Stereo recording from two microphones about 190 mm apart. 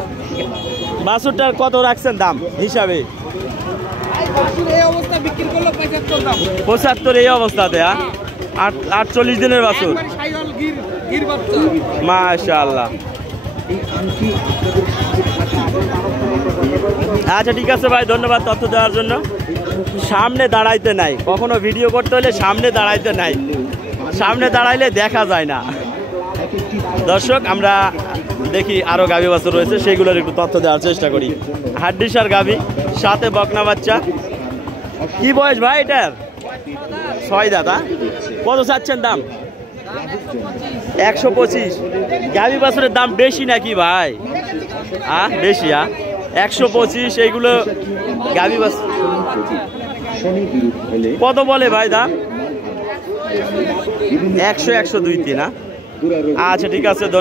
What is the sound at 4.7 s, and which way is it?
Speech, 35° left (ahead or behind).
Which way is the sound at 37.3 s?
15° right (ahead or behind).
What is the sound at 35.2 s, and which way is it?
Speech, 20° right (ahead or behind).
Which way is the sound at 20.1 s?
Centre (ahead or behind).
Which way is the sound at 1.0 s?
30° right (ahead or behind).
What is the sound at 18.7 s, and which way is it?
Speech, 15° left (ahead or behind).